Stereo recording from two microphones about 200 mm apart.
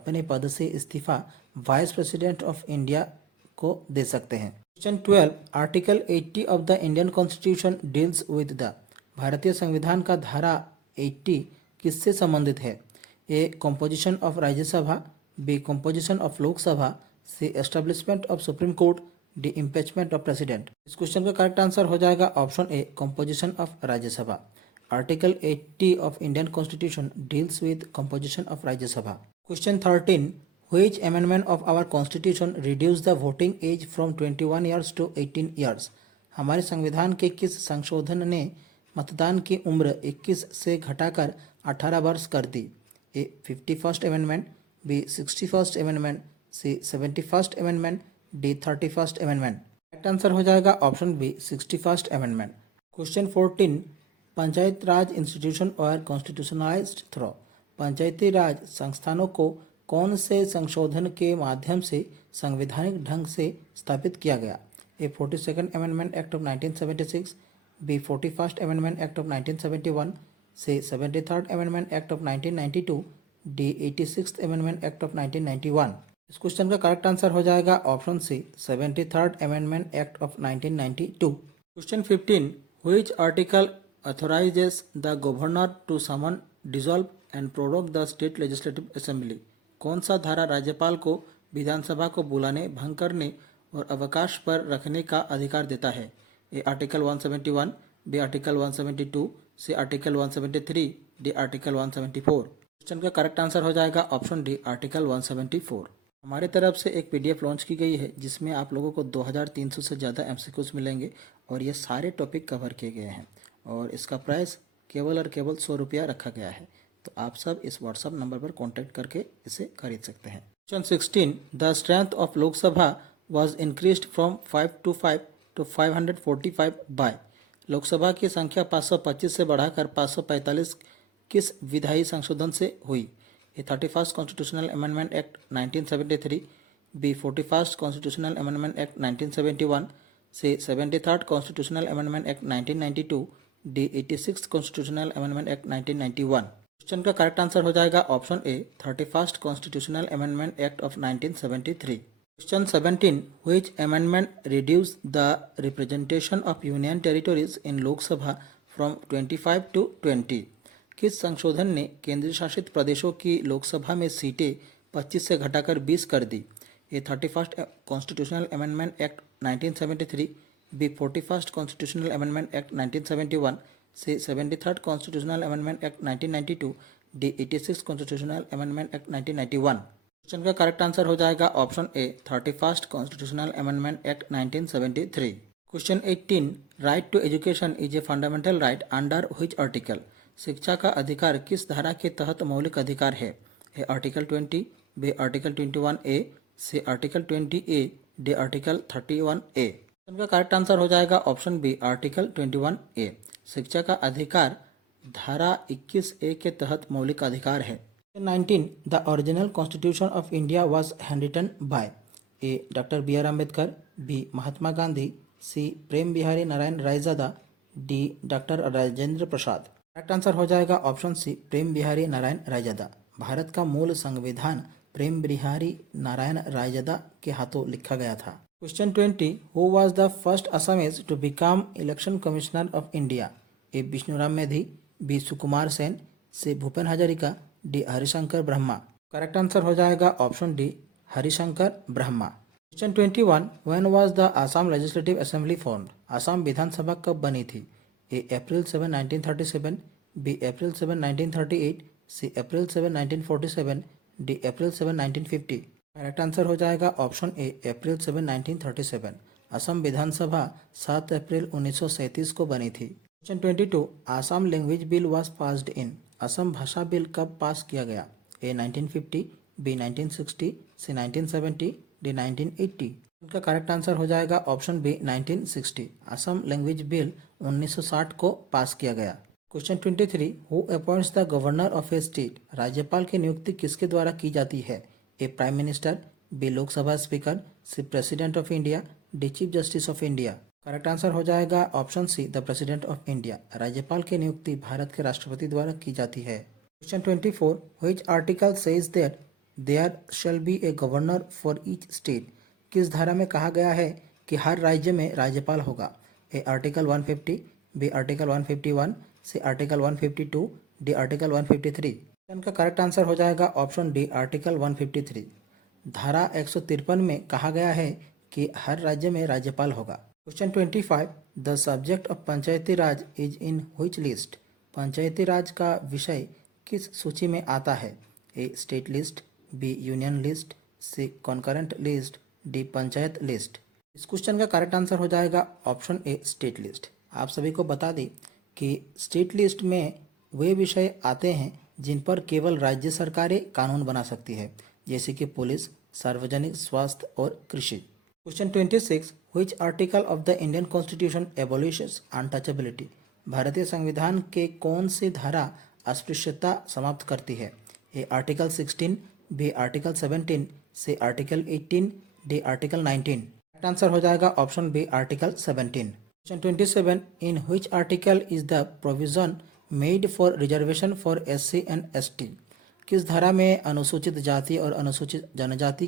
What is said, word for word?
अपने पद से इस्तीफा वाइस प्रेसिडेंट ऑफ इंडिया को दे सकते हैं। क्वेश्चन ट्वेल्व, आर्टिकल अस्सी of the Indian constitution deals with the, भारतीय संविधान का धारा अस्सी किससे संबंधित है? ए composition of Rajya Sabha, B composition of Lok Sabha, C establishment of supreme court, D impeachment of president. इस क्वेश्चन का करेक्ट आंसर हो जाएगा option A composition of Rajya Sabha. Article अस्सी of Indian constitution deals with composition of Rajya Sabha. Question thirteen, which amendment of our constitution reduce the voting as from इक्कीस years to अठारह years? हमारे संविधान के किस संशोधन ने मतदान की उम्र इक्कीस से घटाकर अठारह वर्ष कर दी? ए fifty first amendment, B sixty first amendment, सी seventy first amendment, D thirty first amendment. Correct answer हो जाएगा option B sixty first amendment. Question fourteen, panchayat राज इंस्टीट्यूशन और कॉन्स्टिट्यूशनलाइज्ड थ्रू, पंचायती राज संस्थानों को कौन से संशोधन के माध्यम से संवैधानिक ढंग से स्थापित किया गया? ए forty second amendment act of nineteen seventy six, B forty first amendment act of nineteen seventy one, C seventy third amendment act of nineteen ninety two, D eighty six amendment act of nineteen ninety one. इस question का correct answer हो जाएगा option C seventy third amendment act of nineteen ninety two. Question fifteen, which article authorises the governor to someone, dissolve and prorogue the state legislative assembly? कौन सा धारा राज्यपाल को विधानसभा को बुलाने, भंग करने और अवकाश पर रखने का अधिकार देता है? ए article one seventy one, B article one seventy two, सी article one seventy three, D article one seventy four. Question का करेक्ट आंसर हो जाएगा option D article one seventy four. हमारे तरफ से एक पीडीएफ लॉन्च की गई है जिसमें आप लोगों को दो हज़ार तीन सौ से ज़्यादा एमसीक्यूज मिलेंगे और ये सारे टॉपिक कवर किए गए हैं और इसका प्राइस केवल और केवल सौ रुपया रखा गया है। तो आप सब इस व्हाट्सएप नंबर पर कांटेक्ट करके इसे खरीद सकते हैं। Question sixteen, the strength of Lok Sabha was increased from five to five to five hundred forty five by, Lok Sabha की संख्या पाँच सौ पच्चीस से बढ़ाकर पाँच सौ पैंतालीस किस विधायी संशोधन से हुई? ए thirty first constitutional amendment act nineteen seventy three, B forty first constitutional amendment act nineteen seventy one, सी seventy third constitutional amendment act nineteen ninety two, D eighty six constitutional amendment act nineteen ninety one. Question का correct answer हो जाएगा option A thirty first constitutional amendment act of nineteen seventy three. Question seventeen, which amendment reduce the representation of union territories in Lok Sabha from twenty five to twenty? किस संशोधन ने केंद्र शासित प्रदेशों की लोकसभा में सीटें पच्चीस से घटाकर बीस कर दी? ए thirty first constitutional amendment act nineteen seventy three, B forty first constitutional amendment act nineteen seventy one, सी seventy third constitutional amendment act nineteen ninety two, D eighty six constitutional amendment act nineteen ninety one. Question का correct answer हो जाएगा option A thirty first constitutional amendment act nineteen seventy three. Question eighteen, right to education is a fundamental right under which article? शिक्षा का अधिकार किस धारा के तहत मौलिक अधिकार है? ए article twenty, B article twenty one A, C article twenty A, D article thirty one ए। इनका करेक्ट आंसर हो जाएगा option B article twenty one ए। शिक्षा का अधिकार धारा इक्कीस ए के तहत मौलिक अधिकार है। Nineteen the original constitution of India was handwritten bye A doctor B are Ambedkar, B Mahatma Gandhi, C Prem Bihari Narayan Raizada, D doctor Rajendra Prasad. Correct answer हो जाएगा ऑप्शन सी प्रेम बिहारी नारायण रायजादा। भारत का मूल संविधान प्रेम बिहारी नारायण रायजादा के हाथों लिखा गया था। Question twenty, who was the first Assamese to become election commissioner of India? A Bishnuram Medhi, B Sukumar Sen, C Bhupen Hazarika, D Harishankar Brahma. Correct answer हो जाएगा option D Harishankar Brahma. Question twenty one, when was the Assam legislative assembly formed? Assam विधानसभा कब बनी थी? ए अप्रैल seven nineteen thirty seven, B अप्रैल seven nineteen thirty eight, सी अप्रैल seven nineteen forty seven, D अप्रैल seven nineteen fifty. Correct answer हो जाएगा option A April seven nineteen thirty seven. Assam विधानसभा सात अप्रैल उन्नीस सौ सैंतीस को बनी थी। Question twenty two, Assam language bill was passed in? Assam भाषा बिल कब पास किया गया? A nineteen fifty, B nineteen sixty, C nineteen seventy, D nineteen eighty. इनका करेक्ट आंसर हो जाएगा option B nineteen sixty. Assam language bill उन्नीस सौ साठ को पास किया गया। Question twenty three, who appoints the governor of A state? राज्यपाल की नियुक्ति किसके द्वारा की जाती है? ए prime minister, B Lok Sabha speaker, C president of India, D chief justice of India. Correct answer हो जाएगा option see the president of India. राज्यपाल की नियुक्ति भारत के राष्ट्रपति द्वारा की जाती है। Question twenty four, which article says that there shall be a governor for each state? किस धारा में कहा गया है कि हर राज्य में राज्यपाल होगा? ए article one fifty, B article one fifty one, C article one fifty to, D article one fifty three. इनका करेक्ट आंसर हो जाएगा option D article one fifty three. धारा एक सौ तिरपन में कहा गया है कि हर राज्य में राज्यपाल होगा। Question twenty five, the subject of Panchayati Raj is in which list? पंचायती राज का विषय किस सूची में आता है? ए state list, B union list, सी concurrent list, D panchayat list. इस क्वेश्चन का करेक्ट आंसर हो जाएगा ऑप्शन ए स्टेट लिस्ट। आप सभी को बता दें कि स्टेट लिस्ट में वे विषय आते हैं जिन पर केवल राज्य सरकारें कानून बना सकती है, जैसे कि पुलिस, सार्वजनिक स्वास्थ्य और कृषि। Question twenty six, which article of the Indian constitution एबॉलिशेस untouchability? भारतीय संविधान के कौन सी धारा अस्पृश्यता समाप्त करती है? ए article sixteen, B article seventeen, सी article eighteen, D article nineteen. Correct answer हो जाएगा option B article seventeen. Question twenty seven, in which article is the provision made for reservation for S C and S T? किस धारा में अनुसूचित जाति और अनुसूचित जनजाति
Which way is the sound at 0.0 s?
45° right (ahead or behind).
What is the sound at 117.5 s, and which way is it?
Speech, 40° right (ahead or behind).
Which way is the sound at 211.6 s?
30° right (ahead or behind).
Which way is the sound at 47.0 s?
45° right (ahead or behind).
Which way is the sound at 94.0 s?
40° right (ahead or behind).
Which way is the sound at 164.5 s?
40° right (ahead or behind).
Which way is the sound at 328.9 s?
40° right (ahead or behind).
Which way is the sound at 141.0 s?
40° right (ahead or behind).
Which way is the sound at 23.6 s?
45° right (ahead or behind).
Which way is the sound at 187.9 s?
45° right (ahead or behind).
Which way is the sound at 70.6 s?
40° right (ahead or behind).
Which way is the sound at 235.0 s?
40° right (ahead or behind).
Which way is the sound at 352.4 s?
40° right (ahead or behind).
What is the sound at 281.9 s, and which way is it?
Speech, 40° right (ahead or behind).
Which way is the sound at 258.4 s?
45° right (ahead or behind).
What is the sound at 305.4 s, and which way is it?
Speech, 45° right (ahead or behind).